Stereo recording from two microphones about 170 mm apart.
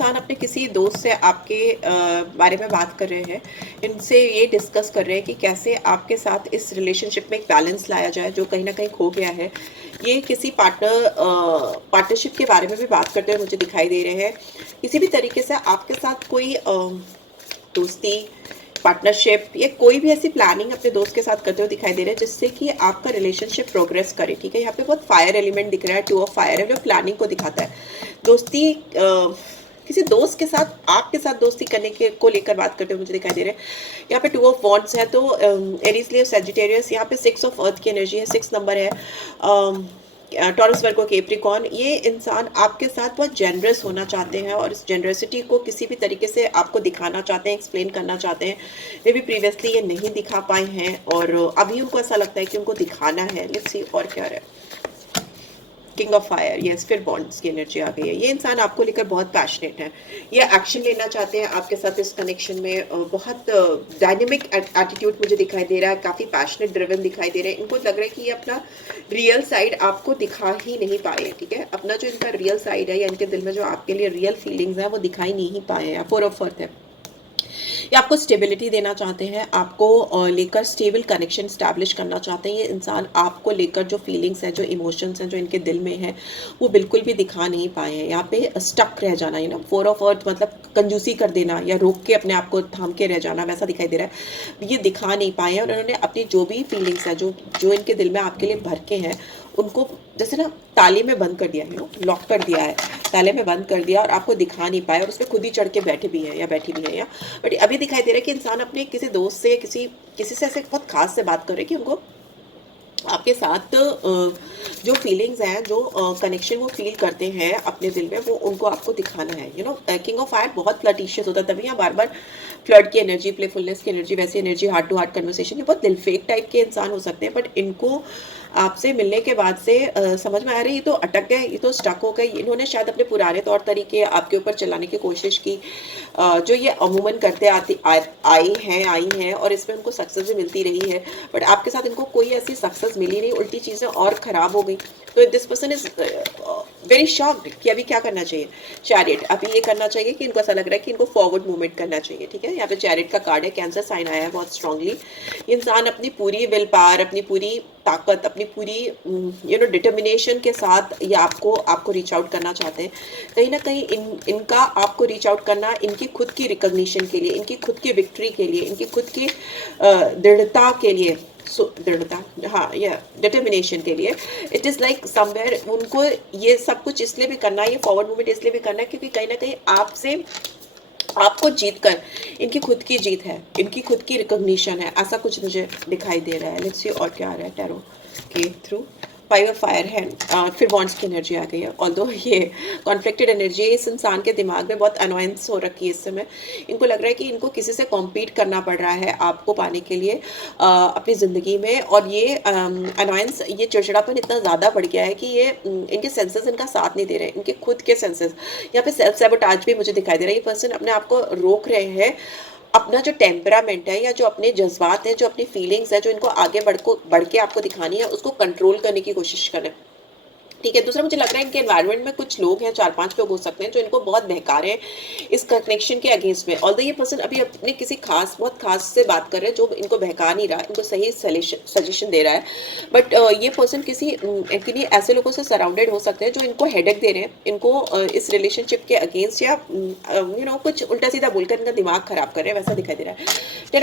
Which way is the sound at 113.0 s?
40° left (ahead or behind).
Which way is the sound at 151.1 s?
40° left (ahead or behind).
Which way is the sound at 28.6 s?
40° left (ahead or behind).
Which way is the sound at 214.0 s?
75° left (ahead or behind).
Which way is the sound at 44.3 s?
45° left (ahead or behind).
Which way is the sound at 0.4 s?
50° left (ahead or behind).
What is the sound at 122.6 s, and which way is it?
A woman's voice, 35° left (ahead or behind).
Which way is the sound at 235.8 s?
30° left (ahead or behind).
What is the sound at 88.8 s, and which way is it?
Speech, 40° left (ahead or behind).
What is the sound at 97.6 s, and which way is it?
Speech, 40° left (ahead or behind).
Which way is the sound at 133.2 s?
40° left (ahead or behind).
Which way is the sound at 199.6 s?
40° left (ahead or behind).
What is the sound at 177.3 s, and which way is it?
Speech, 40° left (ahead or behind).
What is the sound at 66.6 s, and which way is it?
Speech, 55° left (ahead or behind).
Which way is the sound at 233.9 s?
65° left (ahead or behind).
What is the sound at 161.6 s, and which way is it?
A woman's voice, 40° left (ahead or behind).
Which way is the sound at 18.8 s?
40° left (ahead or behind).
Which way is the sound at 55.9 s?
45° left (ahead or behind).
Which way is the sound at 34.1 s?
40° left (ahead or behind).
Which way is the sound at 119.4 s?
40° left (ahead or behind).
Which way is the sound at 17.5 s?
80° left.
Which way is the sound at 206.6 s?
40° left (ahead or behind).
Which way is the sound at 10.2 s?
40° left (ahead or behind).